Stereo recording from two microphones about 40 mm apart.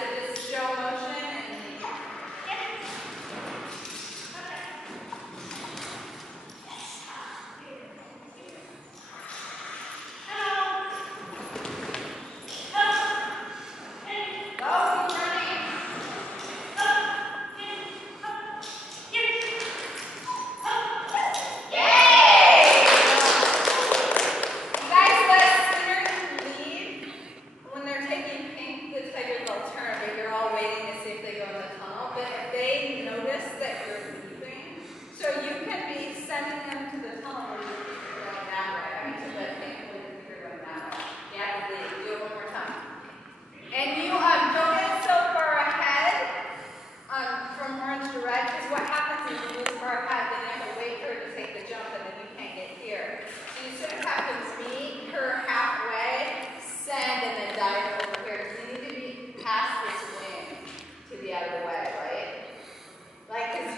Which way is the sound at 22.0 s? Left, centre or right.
Centre.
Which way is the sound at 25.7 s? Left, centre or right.
Centre.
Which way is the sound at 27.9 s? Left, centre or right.
Left.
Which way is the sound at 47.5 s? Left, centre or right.
Centre.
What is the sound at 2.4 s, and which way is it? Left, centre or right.
Basketball bounce, centre.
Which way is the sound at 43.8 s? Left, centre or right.
Centre.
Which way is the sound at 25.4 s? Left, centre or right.
Centre.